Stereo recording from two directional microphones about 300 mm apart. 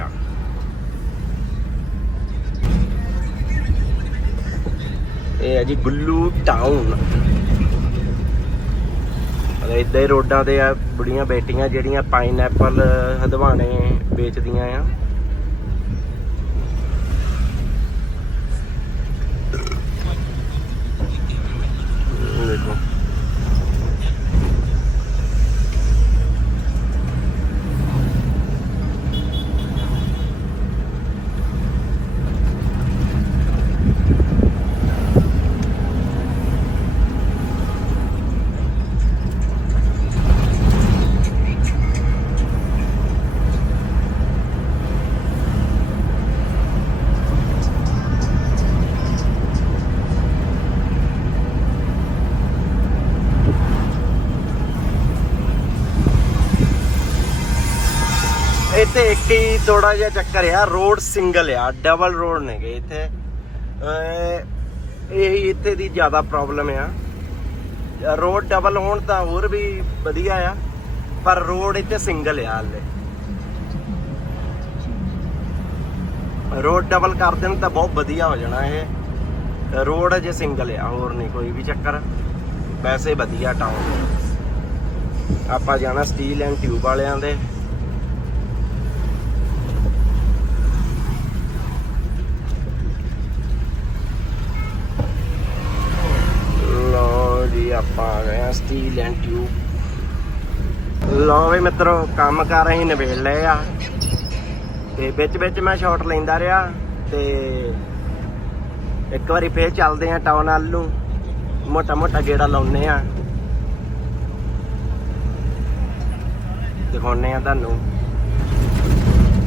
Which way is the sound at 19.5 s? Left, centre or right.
Centre.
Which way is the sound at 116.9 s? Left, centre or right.
Centre.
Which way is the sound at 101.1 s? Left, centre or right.
Centre.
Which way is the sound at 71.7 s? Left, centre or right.
Centre.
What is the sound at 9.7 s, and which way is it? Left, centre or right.
Speech, centre.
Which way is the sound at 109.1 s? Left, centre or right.
Centre.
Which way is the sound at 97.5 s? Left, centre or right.
Centre.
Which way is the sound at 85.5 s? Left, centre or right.
Centre.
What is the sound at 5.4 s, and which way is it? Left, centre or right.
Speech, centre.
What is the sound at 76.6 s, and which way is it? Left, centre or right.
Speech, centre.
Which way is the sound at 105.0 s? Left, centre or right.
Centre.